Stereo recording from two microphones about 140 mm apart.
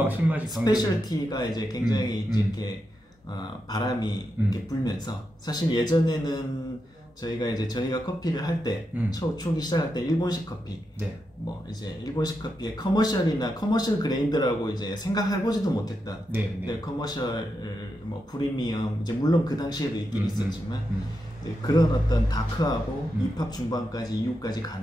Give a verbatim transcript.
신맛이 스페셜티가 이제 굉장히 음, 음. 이렇게 어, 바람이 음. 이렇게 불면서 사실 예전에는 저희가 이제 저희가 커피를 할 때 음. 초, 초기 시작할 때 일본식 커피 네. 뭐 이제 일본식 커피의 커머셜이나 커머셜 그레인드라고 이제 생각해보지도 못했던 네, 네. 커머셜 뭐 프리미엄 이제 물론 그 당시에도 있긴 음, 있었지만 음, 음. 네, 그런 어떤 다크하고 음. 입학 중반까지 이후까지 가는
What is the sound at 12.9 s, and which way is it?
Speech, 30° left (ahead or behind).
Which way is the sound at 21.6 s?
25° left (ahead or behind).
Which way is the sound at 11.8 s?
30° left (ahead or behind).